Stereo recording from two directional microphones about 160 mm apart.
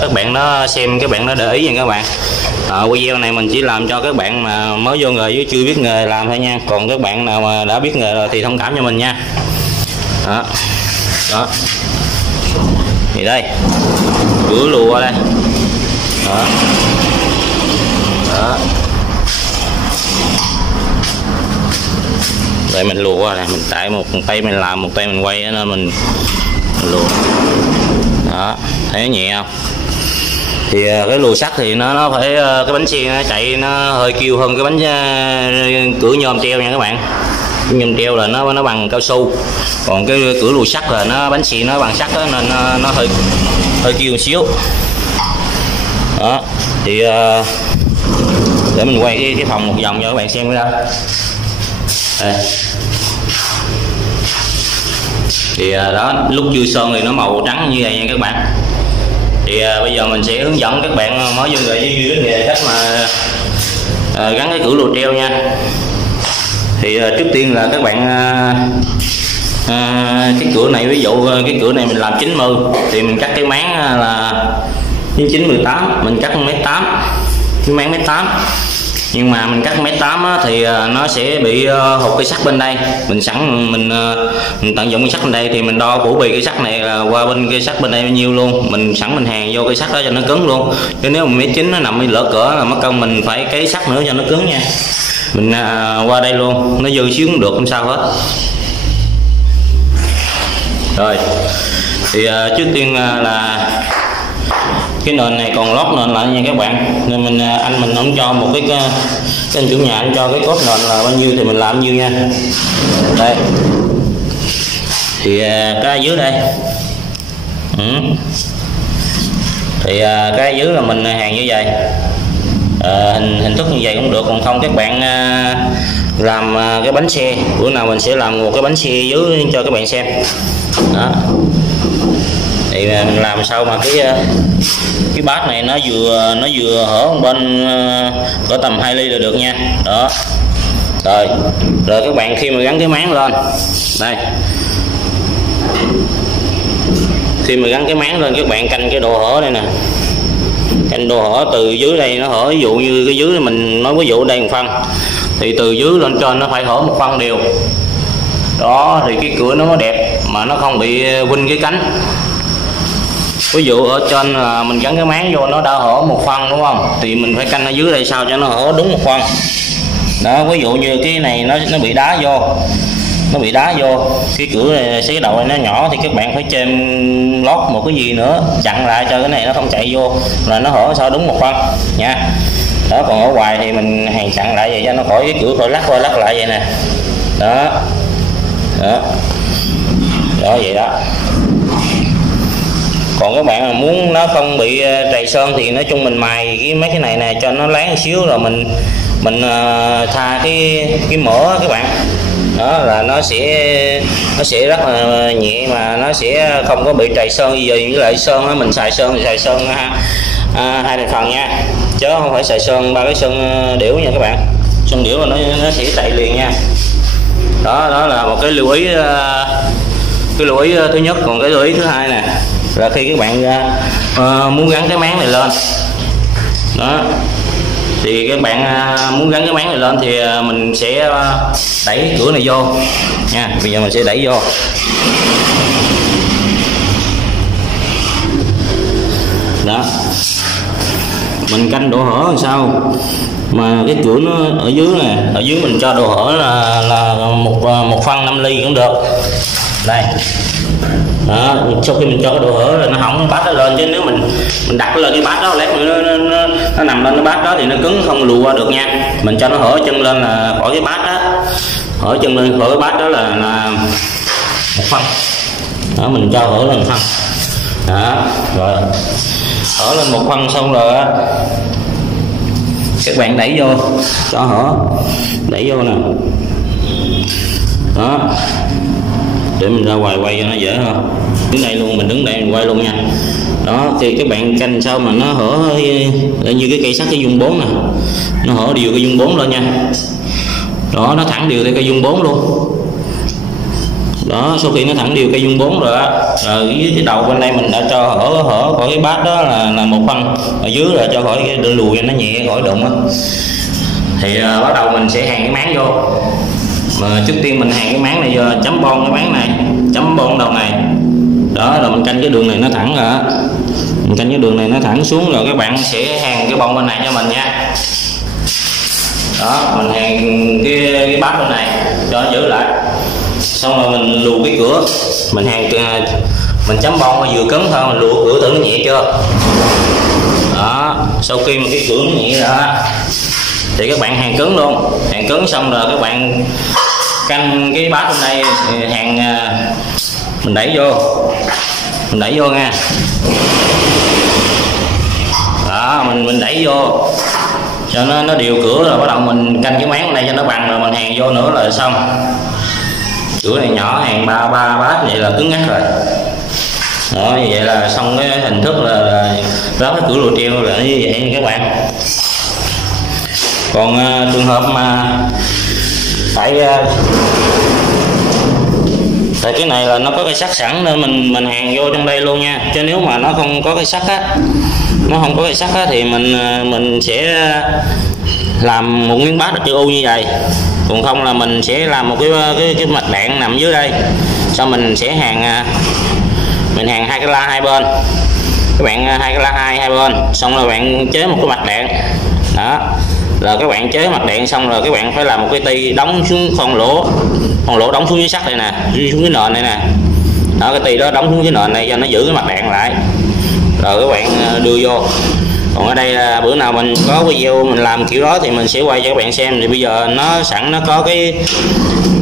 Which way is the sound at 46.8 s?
Centre (ahead or behind).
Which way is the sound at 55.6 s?
Centre (ahead or behind).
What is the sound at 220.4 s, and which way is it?
A man's voice, centre (ahead or behind).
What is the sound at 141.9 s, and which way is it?
Speech, centre (ahead or behind).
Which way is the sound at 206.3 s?
Centre (ahead or behind).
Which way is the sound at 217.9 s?
10° left (ahead or behind).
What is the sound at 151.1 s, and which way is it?
Speech, 5° right (ahead or behind).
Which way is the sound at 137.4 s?
5° right (ahead or behind).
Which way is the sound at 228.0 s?
5° left (ahead or behind).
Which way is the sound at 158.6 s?
5° left (ahead or behind).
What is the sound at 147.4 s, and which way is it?
Speech, 5° left (ahead or behind).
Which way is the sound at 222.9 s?
15° left (ahead or behind).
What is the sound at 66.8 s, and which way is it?
A man's voice, 10° left (ahead or behind).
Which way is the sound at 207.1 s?
15° left (ahead or behind).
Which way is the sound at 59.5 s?
5° left (ahead or behind).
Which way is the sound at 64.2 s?
5° left (ahead or behind).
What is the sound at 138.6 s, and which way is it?
Speech, 10° right (ahead or behind).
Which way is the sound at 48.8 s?
10° left (ahead or behind).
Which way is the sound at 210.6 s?
5° left (ahead or behind).